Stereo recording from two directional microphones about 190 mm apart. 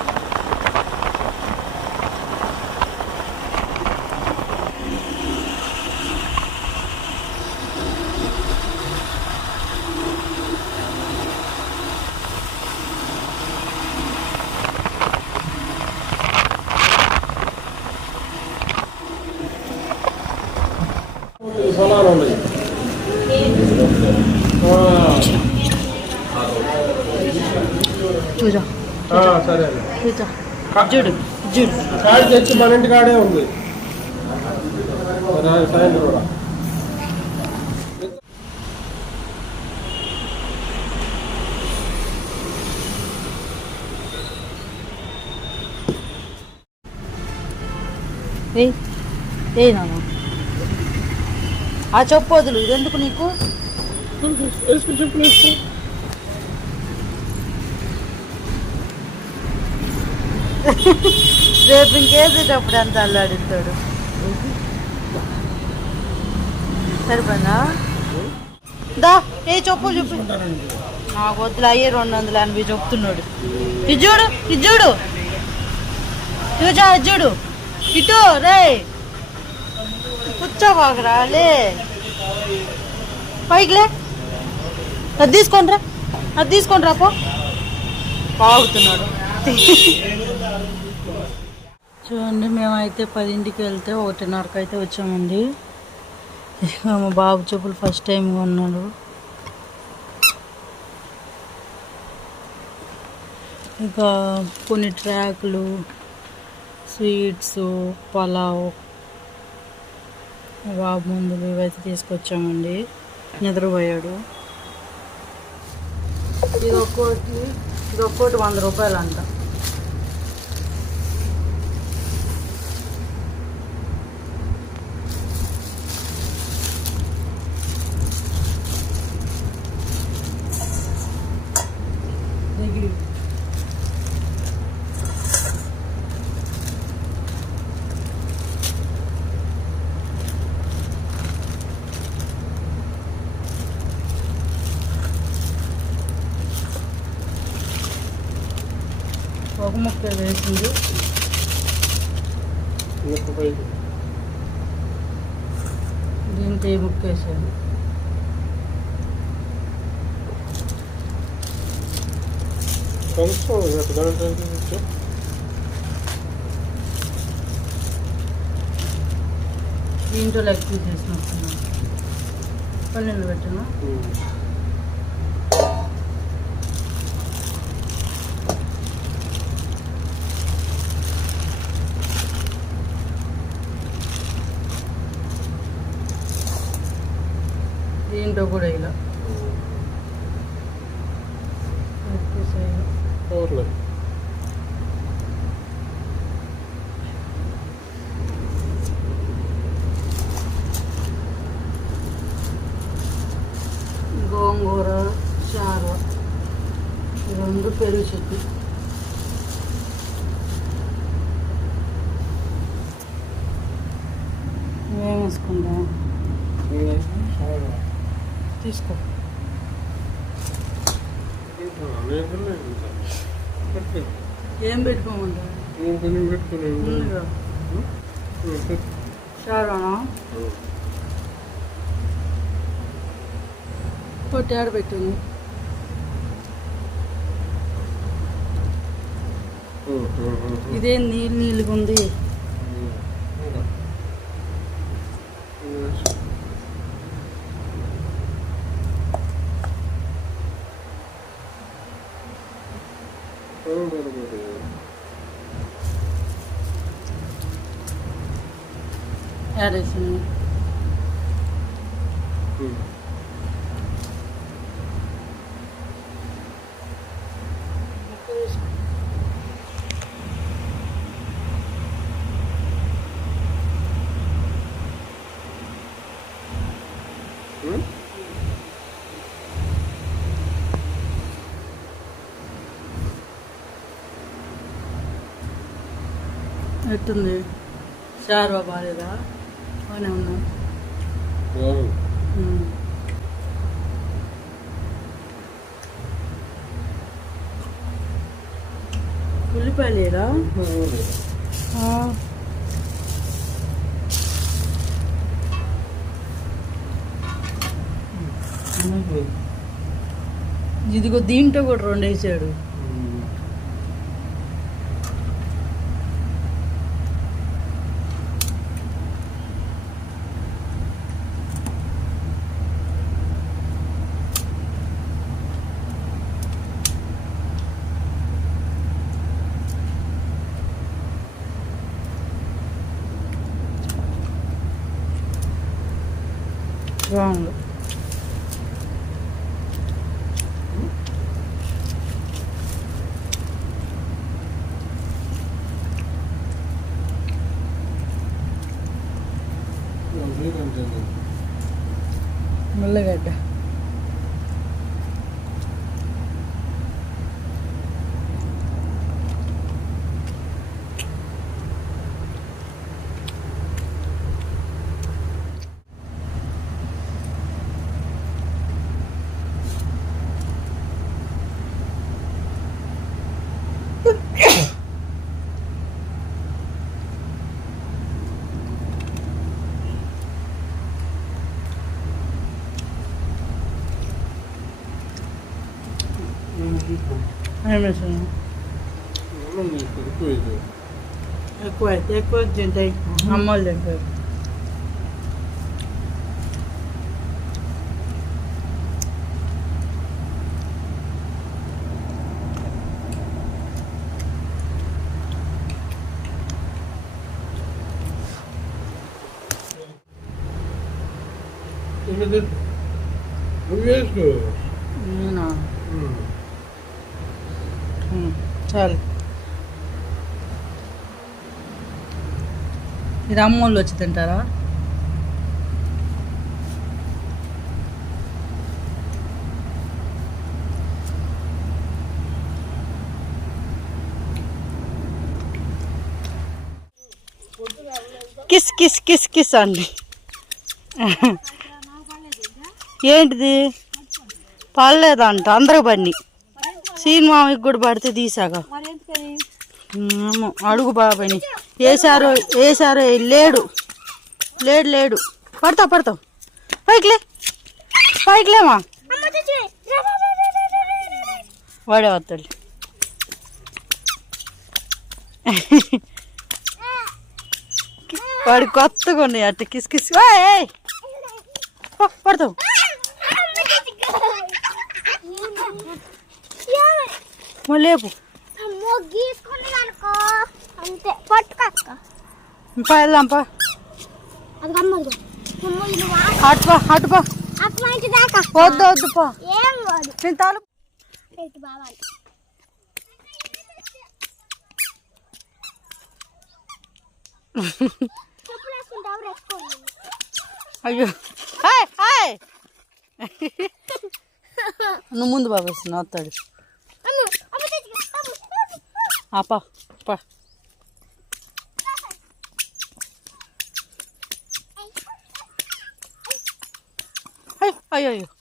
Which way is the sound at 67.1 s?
Centre (ahead or behind).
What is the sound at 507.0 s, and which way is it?
Dog, 45° right (ahead or behind).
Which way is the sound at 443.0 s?
5° right (ahead or behind).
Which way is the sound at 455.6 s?
20° left (ahead or behind).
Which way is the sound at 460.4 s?
55° right (ahead or behind).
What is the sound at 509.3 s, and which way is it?
Speech, 10° right (ahead or behind).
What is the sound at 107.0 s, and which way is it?
Speech, 10° left (ahead or behind).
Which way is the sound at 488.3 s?
5° left (ahead or behind).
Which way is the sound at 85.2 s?
15° right (ahead or behind).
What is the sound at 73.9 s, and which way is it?
Speech, 5° left (ahead or behind).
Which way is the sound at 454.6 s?
15° left (ahead or behind).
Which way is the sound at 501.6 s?
Centre (ahead or behind).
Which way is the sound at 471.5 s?
25° right (ahead or behind).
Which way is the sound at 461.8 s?
10° left (ahead or behind).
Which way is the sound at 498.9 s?
10° right (ahead or behind).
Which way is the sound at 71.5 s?
10° left (ahead or behind).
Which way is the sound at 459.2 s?
65° right (ahead or behind).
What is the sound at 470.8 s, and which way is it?
Squeak, 25° right (ahead or behind).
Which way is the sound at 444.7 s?
Centre (ahead or behind).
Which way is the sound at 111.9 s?
10° left (ahead or behind).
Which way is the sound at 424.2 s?
Centre (ahead or behind).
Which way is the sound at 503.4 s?
5° right (ahead or behind).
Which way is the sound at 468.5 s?
10° left (ahead or behind).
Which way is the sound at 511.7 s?
20° right (ahead or behind).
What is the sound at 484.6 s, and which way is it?
Speech, 20° right (ahead or behind).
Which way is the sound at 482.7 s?
10° left (ahead or behind).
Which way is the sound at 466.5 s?
20° right (ahead or behind).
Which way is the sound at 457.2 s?
55° right (ahead or behind).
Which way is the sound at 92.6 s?
5° left (ahead or behind).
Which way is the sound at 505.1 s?
20° right (ahead or behind).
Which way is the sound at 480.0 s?
10° right (ahead or behind).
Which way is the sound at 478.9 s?
15° right (ahead or behind).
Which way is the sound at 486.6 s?
Centre (ahead or behind).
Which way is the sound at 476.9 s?
10° right (ahead or behind).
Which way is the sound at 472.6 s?
40° right (ahead or behind).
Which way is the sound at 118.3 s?
15° right (ahead or behind).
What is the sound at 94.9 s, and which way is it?
Speech, 15° right (ahead or behind).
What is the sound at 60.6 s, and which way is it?
Speech, centre (ahead or behind).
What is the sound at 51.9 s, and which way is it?
Speech, centre (ahead or behind).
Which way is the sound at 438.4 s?
5° right (ahead or behind).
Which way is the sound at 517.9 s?
Centre (ahead or behind).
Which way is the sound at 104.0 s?
10° left (ahead or behind).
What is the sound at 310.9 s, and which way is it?
Speech, 5° right (ahead or behind).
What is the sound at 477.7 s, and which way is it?
Speech, 5° left (ahead or behind).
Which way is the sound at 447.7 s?
Centre (ahead or behind).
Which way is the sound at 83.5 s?
5° left (ahead or behind).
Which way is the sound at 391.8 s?
10° left (ahead or behind).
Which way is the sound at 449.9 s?
5° left (ahead or behind).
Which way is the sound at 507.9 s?
35° right (ahead or behind).